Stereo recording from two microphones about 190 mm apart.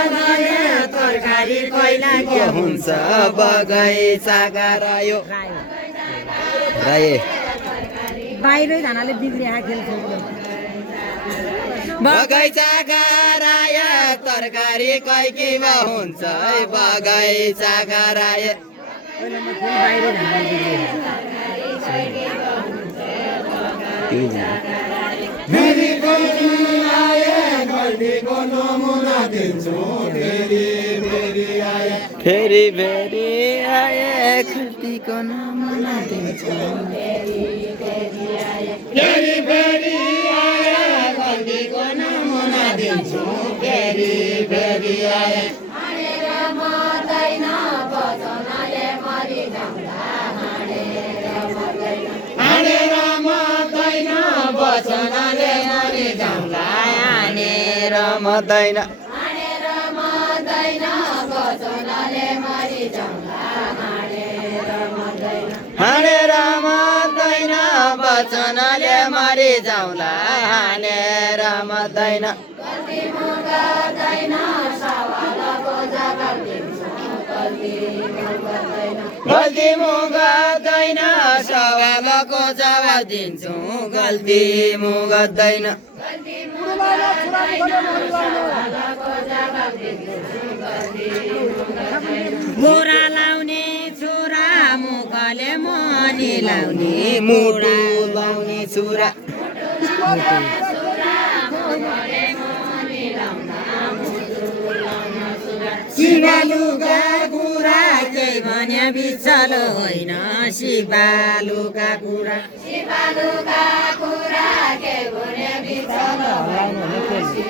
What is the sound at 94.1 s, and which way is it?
Chant, 65° left (ahead or behind).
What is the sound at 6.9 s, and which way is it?
Speech, 55° left (ahead or behind).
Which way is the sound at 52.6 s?
35° left (ahead or behind).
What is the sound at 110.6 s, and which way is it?
Mantra, 60° left (ahead or behind).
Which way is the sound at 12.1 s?
50° left (ahead or behind).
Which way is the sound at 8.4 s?
80° left.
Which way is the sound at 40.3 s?
35° left (ahead or behind).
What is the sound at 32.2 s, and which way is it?
Music, 35° left (ahead or behind).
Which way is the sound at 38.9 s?
45° left (ahead or behind).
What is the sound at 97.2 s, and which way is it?
Music, 40° left (ahead or behind).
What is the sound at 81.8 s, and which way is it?
Mantra, 60° left (ahead or behind).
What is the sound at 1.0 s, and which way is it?
Chant, 70° left (ahead or behind).